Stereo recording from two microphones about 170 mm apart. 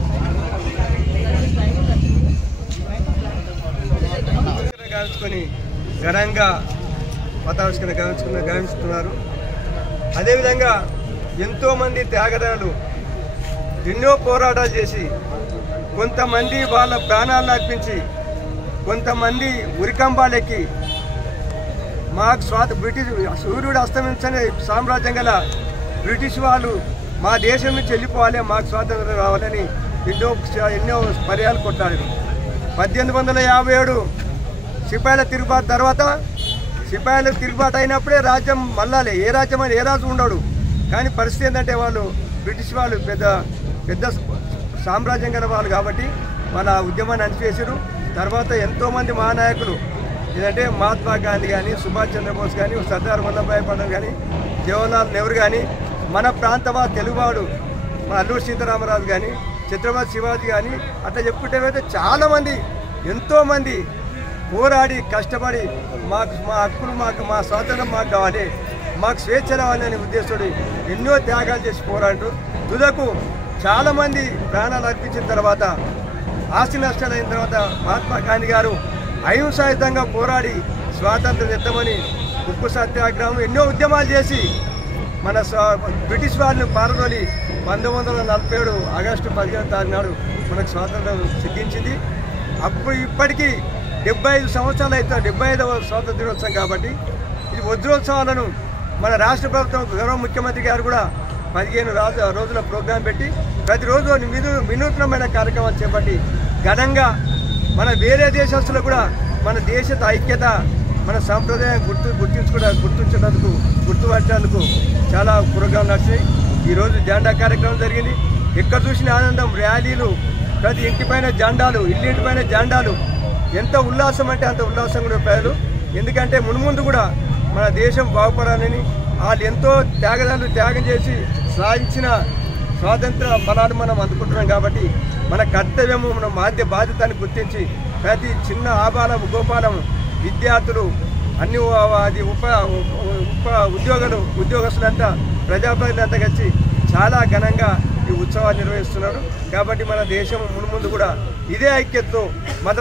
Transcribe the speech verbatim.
గావించుకొని ఘనంగా మతావిష్కరణ గావించుకున్న గావించుతున్నారు. అదేవిధంగా ఎంతోమంది త్యాగదారులు ఎన్నో పోరాటాలు చేసి కొంతమంది వాళ్ళ ప్రాణాలను అర్పించి కొంతమంది ఉరికంబాలెక్కి మాకు స్వాత బ్రిటిష్ సూర్యుడు అస్తమించని సామ్రాజ్యం గల బ్రిటిష్ వాళ్ళు మా దేశం నుంచి వెళ్ళిపోవాలి, మాకు స్వాతంత్రం రావాలని ఎన్నో ఎన్నో పర్యాలు కొట్లాడారు. పద్దెనిమిది వందల యాభై ఏడు సిపాయిల తిరుగుబాటు తర్వాత సిపాయిల తిరుగుబాటు అయినప్పుడే రాజ్యం మళ్ళాలి. ఏ రాజ్యం అని ఏ రాజు ఉండడు. కానీ పరిస్థితి ఏంటంటే వాళ్ళు బ్రిటిష్ వాళ్ళు పెద్ద పెద్ద సామ్రాజ్యం గల వాళ్ళు కాబట్టి వాళ్ళ ఉద్యమాన్ని అణిచివేశారు. తర్వాత ఎంతోమంది మహానాయకులు ఏంటంటే మహాత్మా గాంధీ కానీ, సుభాష్ చంద్రబోస్ కానీ, సర్దార్ వల్లభాయ్ పటేల్ కానీ, జవహర్లాల్ నెహ్రూ కానీ, మన ప్రాంతవా తెలుగువాడు మన అల్లూరి సీతారామరాజు కానీ, ఛత్రపతి శివాజీ కానీ, అట్లా చెప్పుకుంటే చాలామంది ఎంతోమంది పోరాడి కష్టపడి మాకు మా హక్కులు మాకు మా స్వాతంత్రం మాకు కావాలి, మాకు స్వేచ్ఛ రావాలనే ఉద్దేశంతో ఎన్నో త్యాగాలు చేసి పోరాడు. తుదకు చాలామంది ప్రాణాలు అర్పించిన తర్వాత ఆస్తి నష్టాలు అయిన తర్వాత మహాత్మా గాంధీ గారు అహింసాయుతంగా పోరాడి స్వాతంత్రం ఎత్తమని ఉప్పు సత్యాగ్రహం ఎన్నో ఉద్యమాలు చేసి మన బ్రిటిష్ వాళ్ళని పారదోలి పంతొమ్మిది వందల నలభై ఏడు ఆగస్టు పదిహేను తారీఖు నాడు మనకు స్వాతంత్రం సిద్ధించింది. అప్పుడు ఇప్పటికీ డెబ్బై ఐదు సంవత్సరాలు అవుతుంది డెబ్బై ఐదవ స్వాతంత్ర దినోత్సవం కాబట్టి ఇది వజ్రోత్సవాలను మన రాష్ట్ర ప్రభుత్వం గౌరవ ముఖ్యమంత్రి గారు కూడా పదిహేను రాజు రోజుల ప్రోగ్రాం పెట్టి ప్రతిరోజు విను వినూత్నమైన కార్యక్రమాలు చేపట్టి ఘనంగా మన వేరే దేశస్తులు కూడా మన దేశ ఐక్యత మన సాంప్రదాయం గుర్తు గుర్తించుకోవడం గుర్తించేందుకు గుర్తుపట్టేందుకు చాలా ప్రోగ్రాం నడిచాయి. ఈరోజు జెండా కార్యక్రమం జరిగింది. ఎక్కడ చూసిన ఆనందం, ర్యాలీలు, ప్రతి ఇంటిపైన జెండాలు, ఇల్లింటిపైన జెండాలు, ఎంత ఉల్లాసం అంటే అంత ఉల్లాసం కూడా ప్రజలు. ఎందుకంటే మున్ముందు కూడా మన దేశం బాగుపడాలని వాళ్ళు ఎంతో త్యాగదాలు త్యాగం చేసి సాధించిన స్వాతంత్ర ఫలాలు మనం అందుకుంటున్నాం కాబట్టి మన కర్తవ్యము మన బాధ్య బాధ్యతను గుర్తించి ప్రతి చిన్న ఆబాలం గోపాలం విద్యార్థులు అన్ని అది ఉప ఉప ఉద్యోగులు ఉద్యోగస్తులంతా ప్రజాప్రతినిధులంతా కలిసి చాలా ఘనంగా ఈ ఉత్సవాలు నిర్వహిస్తున్నారు. కాబట్టి మన దేశం మున్ముందు కూడా ఇదే ఐక్యతతో మత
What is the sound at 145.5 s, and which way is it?
Speech, centre (ahead or behind).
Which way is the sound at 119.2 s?
5° left (ahead or behind).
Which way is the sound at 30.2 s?
5° left (ahead or behind).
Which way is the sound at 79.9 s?
15° right (ahead or behind).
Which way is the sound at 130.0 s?
5° left (ahead or behind).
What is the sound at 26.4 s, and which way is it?
Speech, 5° left (ahead or behind).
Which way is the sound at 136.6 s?
Centre (ahead or behind).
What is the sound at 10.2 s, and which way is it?
A man's voice, 25° right (ahead or behind).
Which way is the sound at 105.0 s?
5° left (ahead or behind).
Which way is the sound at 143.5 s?
15° right (ahead or behind).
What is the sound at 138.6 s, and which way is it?
Speech, 15° right (ahead or behind).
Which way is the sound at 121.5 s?
15° right (ahead or behind).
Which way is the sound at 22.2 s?
5° left (ahead or behind).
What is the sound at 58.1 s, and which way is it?
Speech, 5° left (ahead or behind).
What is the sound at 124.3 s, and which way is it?
Speech, 15° right (ahead or behind).